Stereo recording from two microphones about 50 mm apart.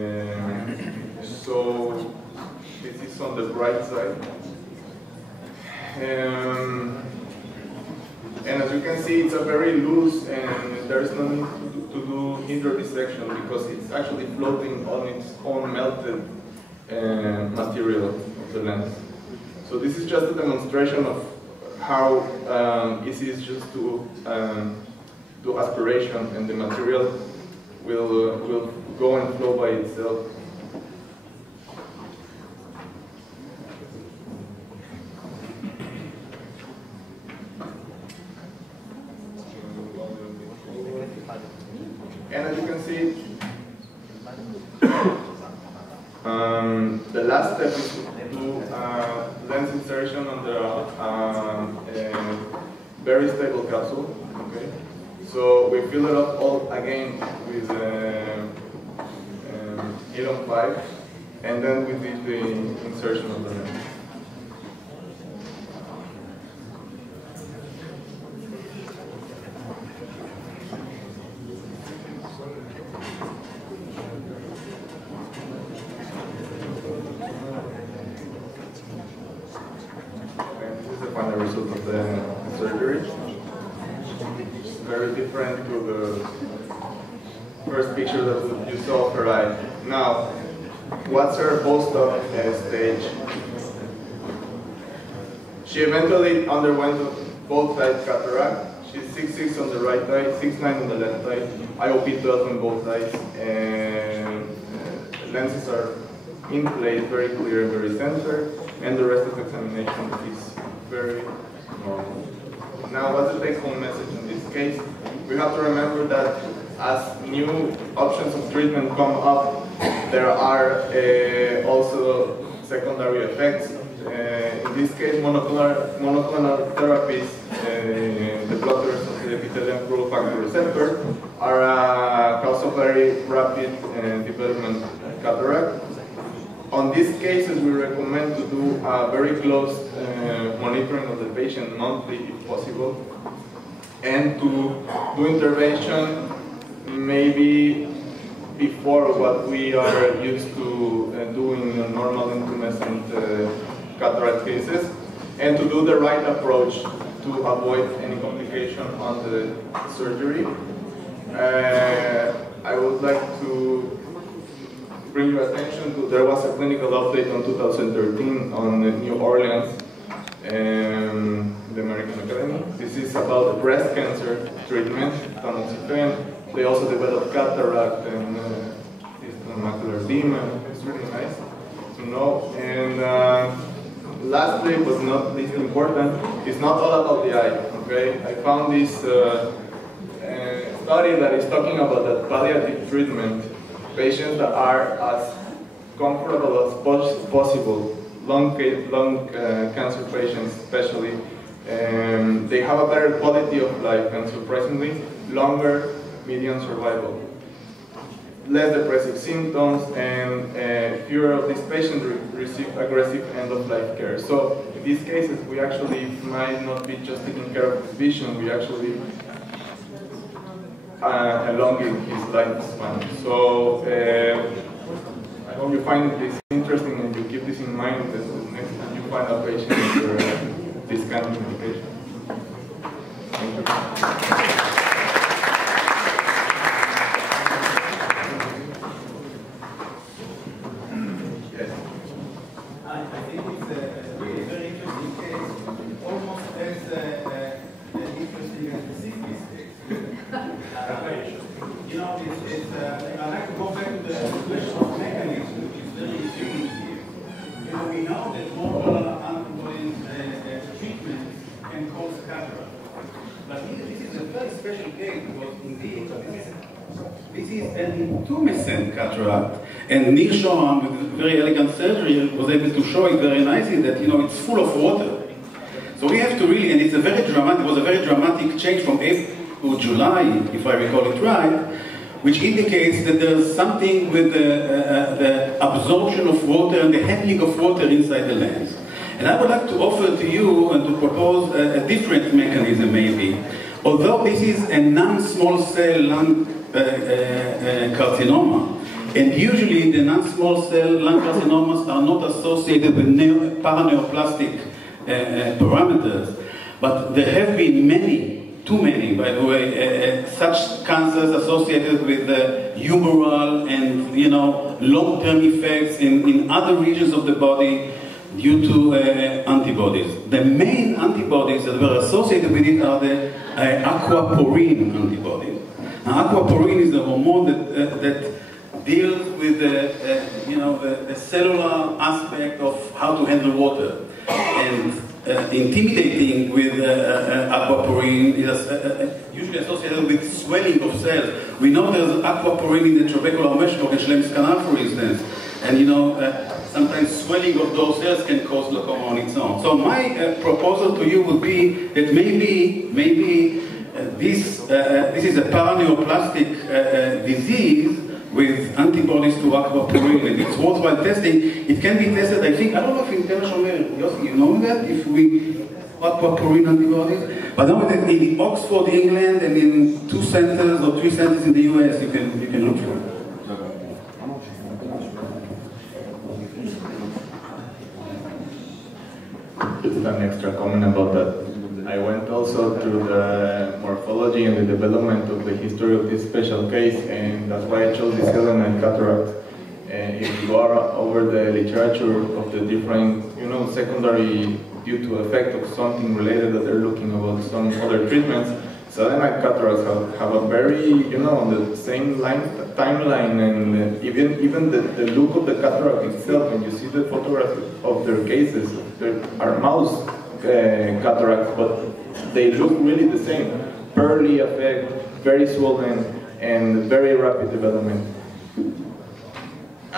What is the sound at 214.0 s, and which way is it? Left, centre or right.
A man's voice, right.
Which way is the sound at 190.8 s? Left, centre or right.
Right.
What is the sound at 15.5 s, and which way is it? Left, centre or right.
A man's voice, right.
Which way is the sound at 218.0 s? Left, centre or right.
Right.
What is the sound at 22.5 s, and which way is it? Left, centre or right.
A man's voice, centre.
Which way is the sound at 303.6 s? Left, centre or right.
Right.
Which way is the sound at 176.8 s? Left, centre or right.
Centre.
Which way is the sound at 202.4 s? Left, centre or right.
Right.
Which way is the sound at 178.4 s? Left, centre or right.
Centre.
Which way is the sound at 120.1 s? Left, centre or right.
Right.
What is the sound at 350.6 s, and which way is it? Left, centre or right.
A man's voice, right.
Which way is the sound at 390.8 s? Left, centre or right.
Centre.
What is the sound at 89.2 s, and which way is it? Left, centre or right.
A man's voice, right.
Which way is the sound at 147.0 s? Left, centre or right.
Right.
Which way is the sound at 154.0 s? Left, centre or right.
Centre.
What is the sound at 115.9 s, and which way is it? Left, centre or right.
A man's voice, centre.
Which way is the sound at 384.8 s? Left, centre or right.
Right.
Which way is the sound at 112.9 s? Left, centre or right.
Centre.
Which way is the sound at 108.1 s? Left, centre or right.
Centre.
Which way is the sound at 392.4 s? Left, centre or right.
Right.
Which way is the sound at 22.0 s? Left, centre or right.
Centre.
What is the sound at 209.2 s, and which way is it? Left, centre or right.
A man's voice, right.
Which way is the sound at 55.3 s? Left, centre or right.
Right.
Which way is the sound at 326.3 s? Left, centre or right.
Centre.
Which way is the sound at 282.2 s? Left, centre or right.
Right.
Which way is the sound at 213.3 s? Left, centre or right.
Centre.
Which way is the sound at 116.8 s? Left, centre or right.
Right.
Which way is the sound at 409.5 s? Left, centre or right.
Right.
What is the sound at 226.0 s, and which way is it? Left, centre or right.
A man's voice, centre.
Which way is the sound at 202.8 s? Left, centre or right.
Centre.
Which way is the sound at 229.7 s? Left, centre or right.
Centre.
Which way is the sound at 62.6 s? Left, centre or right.
Centre.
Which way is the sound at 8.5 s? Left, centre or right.
Right.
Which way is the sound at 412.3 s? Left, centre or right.
Right.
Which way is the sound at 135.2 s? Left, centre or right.
Centre.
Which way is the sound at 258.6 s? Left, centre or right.
Right.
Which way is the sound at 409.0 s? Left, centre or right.
Right.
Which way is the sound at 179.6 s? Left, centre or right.
Centre.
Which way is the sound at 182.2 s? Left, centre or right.
Centre.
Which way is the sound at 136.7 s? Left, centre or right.
Right.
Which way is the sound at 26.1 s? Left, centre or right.
Centre.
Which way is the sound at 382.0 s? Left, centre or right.
Right.